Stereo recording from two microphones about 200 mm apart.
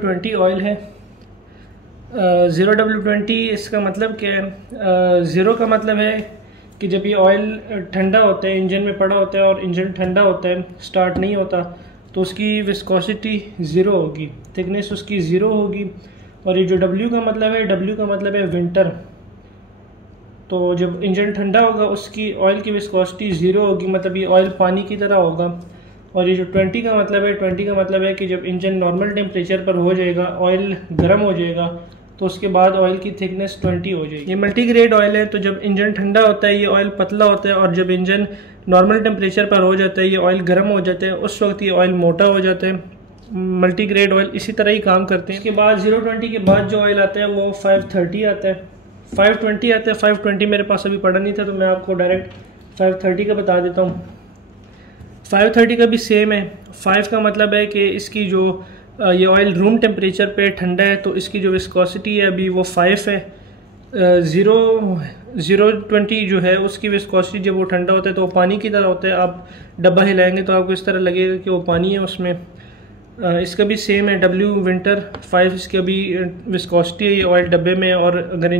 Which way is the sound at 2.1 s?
50° right (ahead or behind).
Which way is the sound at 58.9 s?
50° right (ahead or behind).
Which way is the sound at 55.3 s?
45° right (ahead or behind).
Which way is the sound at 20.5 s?
55° right (ahead or behind).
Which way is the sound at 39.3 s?
55° right (ahead or behind).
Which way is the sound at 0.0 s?
50° right (ahead or behind).